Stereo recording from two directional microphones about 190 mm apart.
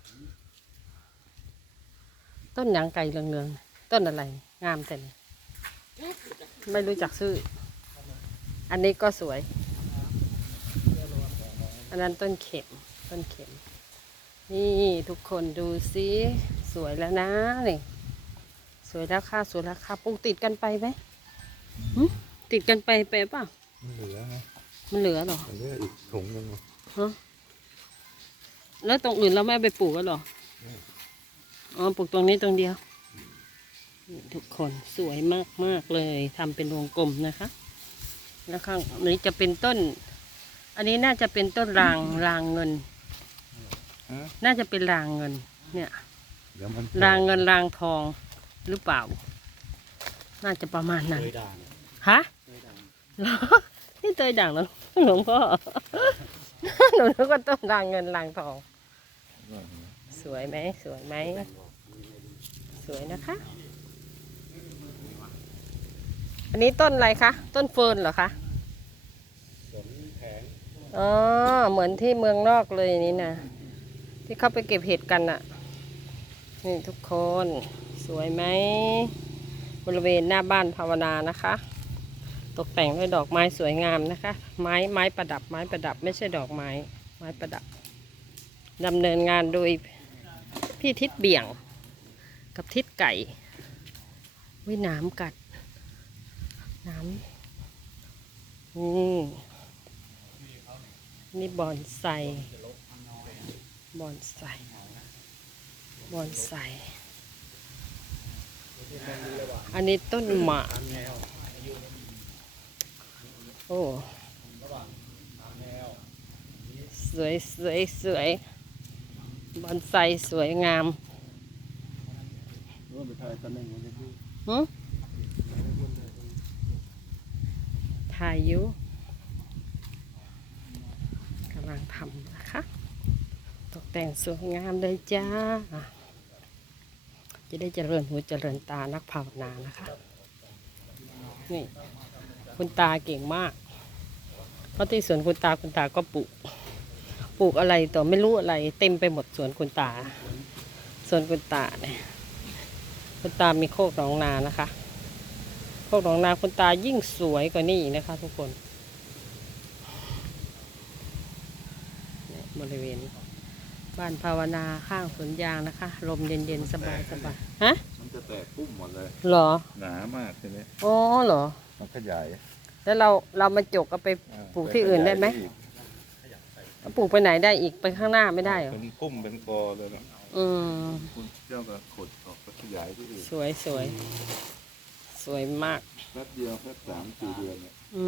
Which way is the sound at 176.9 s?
10° left (ahead or behind).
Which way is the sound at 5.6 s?
50° left (ahead or behind).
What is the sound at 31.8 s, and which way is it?
Speech, 30° left (ahead or behind).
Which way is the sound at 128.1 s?
5° left (ahead or behind).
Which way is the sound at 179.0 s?
55° left (ahead or behind).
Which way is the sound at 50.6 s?
20° left (ahead or behind).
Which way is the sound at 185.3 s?
Centre (ahead or behind).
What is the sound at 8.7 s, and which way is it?
Speech, 10° left (ahead or behind).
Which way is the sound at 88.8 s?
5° left (ahead or behind).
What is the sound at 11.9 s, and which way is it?
Speech, 10° left (ahead or behind).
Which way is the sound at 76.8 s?
Centre (ahead or behind).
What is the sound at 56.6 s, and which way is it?
Speech, 20° left (ahead or behind).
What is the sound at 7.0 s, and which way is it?
Speech, 20° left (ahead or behind).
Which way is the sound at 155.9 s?
Centre (ahead or behind).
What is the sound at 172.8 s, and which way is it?
Speech, 20° left (ahead or behind).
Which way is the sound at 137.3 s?
20° left (ahead or behind).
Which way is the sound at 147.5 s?
10° left (ahead or behind).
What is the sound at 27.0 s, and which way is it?
Speech, 20° left (ahead or behind).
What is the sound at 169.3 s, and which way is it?
Speech, 25° left (ahead or behind).